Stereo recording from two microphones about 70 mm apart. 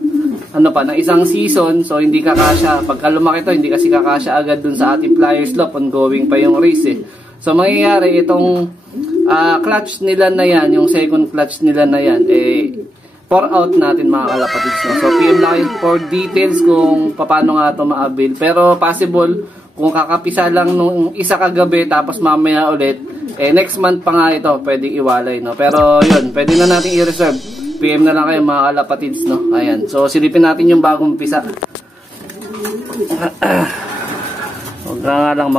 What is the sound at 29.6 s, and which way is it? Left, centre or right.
Speech, centre.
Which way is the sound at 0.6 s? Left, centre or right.
Right.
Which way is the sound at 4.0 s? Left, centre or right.
Centre.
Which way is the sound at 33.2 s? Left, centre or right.
Centre.